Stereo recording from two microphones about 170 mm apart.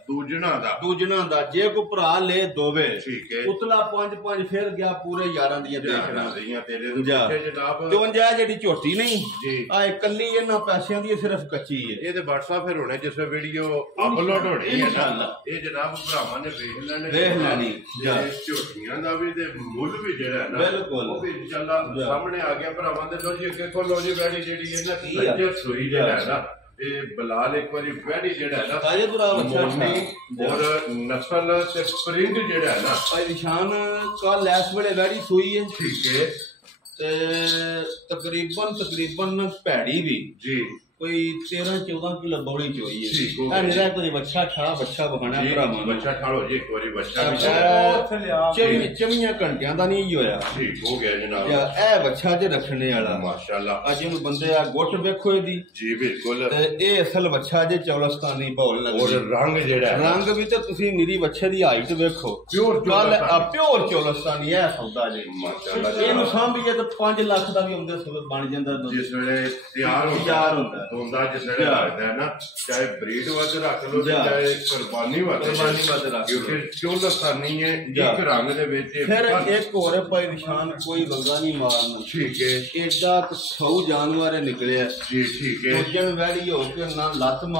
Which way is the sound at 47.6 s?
Centre (ahead or behind).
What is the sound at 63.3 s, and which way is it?
A man's voice, 20° right (ahead or behind).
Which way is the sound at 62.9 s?
Centre (ahead or behind).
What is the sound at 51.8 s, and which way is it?
Speech, 70° right (ahead or behind).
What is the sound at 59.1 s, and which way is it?
A man's voice, 40° right (ahead or behind).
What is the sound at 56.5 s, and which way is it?
Speech, 65° right (ahead or behind).